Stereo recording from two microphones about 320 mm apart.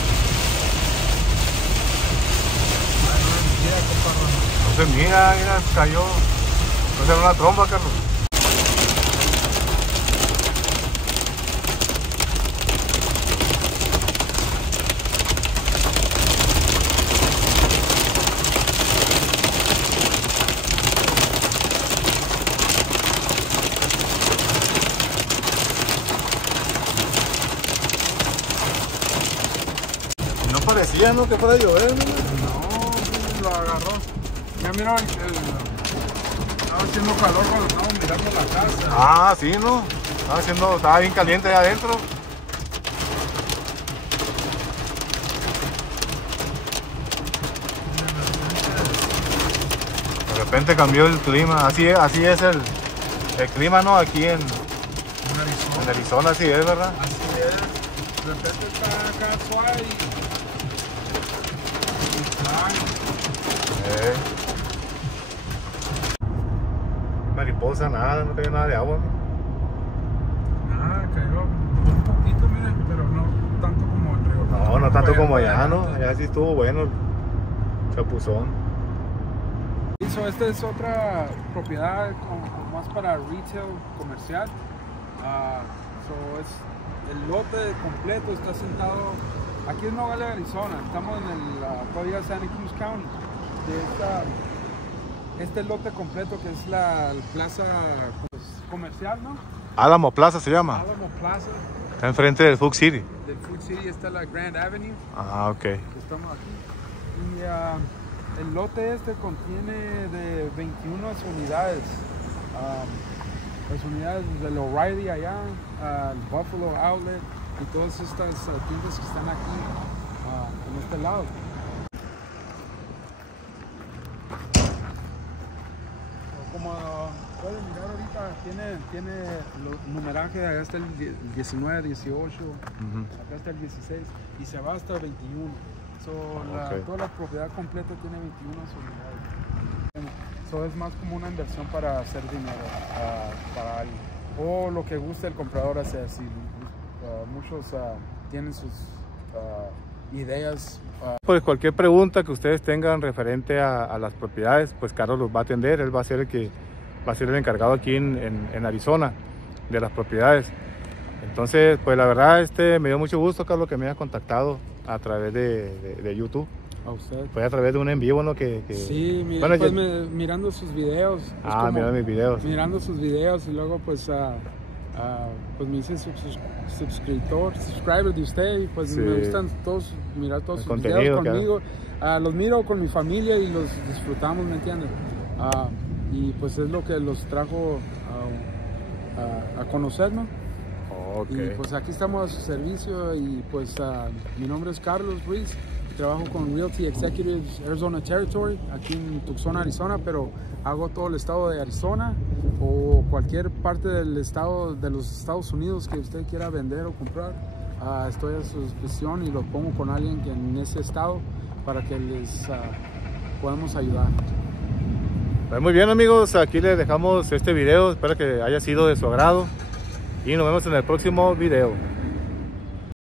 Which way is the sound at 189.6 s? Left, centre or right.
Centre.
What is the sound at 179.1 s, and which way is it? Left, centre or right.
Speech, centre.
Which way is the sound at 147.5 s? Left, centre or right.
Centre.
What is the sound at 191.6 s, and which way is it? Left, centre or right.
Speech, centre.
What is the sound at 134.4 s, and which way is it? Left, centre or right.
Speech, left.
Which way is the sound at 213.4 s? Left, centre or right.
Centre.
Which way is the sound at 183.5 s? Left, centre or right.
Right.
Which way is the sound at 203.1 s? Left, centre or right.
Centre.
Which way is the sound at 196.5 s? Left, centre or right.
Centre.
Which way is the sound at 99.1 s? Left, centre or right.
Centre.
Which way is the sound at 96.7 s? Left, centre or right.
Right.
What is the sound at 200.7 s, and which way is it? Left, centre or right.
Speech, centre.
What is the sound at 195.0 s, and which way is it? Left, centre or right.
Speech, right.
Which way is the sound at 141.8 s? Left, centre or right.
Centre.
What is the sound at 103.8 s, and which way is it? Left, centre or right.
Speech, left.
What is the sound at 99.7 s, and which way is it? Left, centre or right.
A man's voice, centre.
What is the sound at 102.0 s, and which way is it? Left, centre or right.
A man's voice, centre.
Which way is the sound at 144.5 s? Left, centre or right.
Centre.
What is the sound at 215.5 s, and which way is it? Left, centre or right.
Speech, centre.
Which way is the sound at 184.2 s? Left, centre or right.
Centre.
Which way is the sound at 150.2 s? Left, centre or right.
Centre.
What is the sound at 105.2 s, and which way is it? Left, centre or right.
A man's voice, centre.